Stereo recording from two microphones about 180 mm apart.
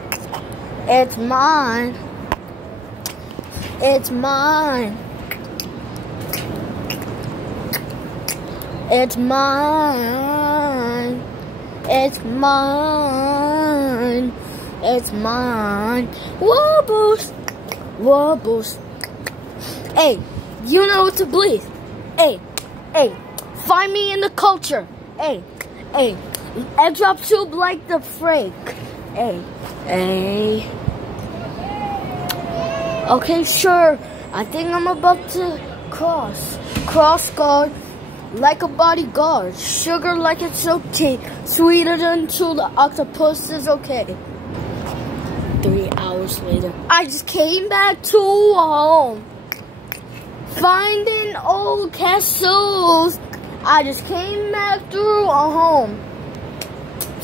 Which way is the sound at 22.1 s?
15° left (ahead or behind).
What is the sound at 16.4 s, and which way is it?
A woman's voice, 15° left (ahead or behind).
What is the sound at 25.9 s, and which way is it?
Speech, 20° left (ahead or behind).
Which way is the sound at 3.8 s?
20° left (ahead or behind).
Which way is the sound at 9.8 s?
35° left (ahead or behind).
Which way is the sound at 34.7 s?
5° left (ahead or behind).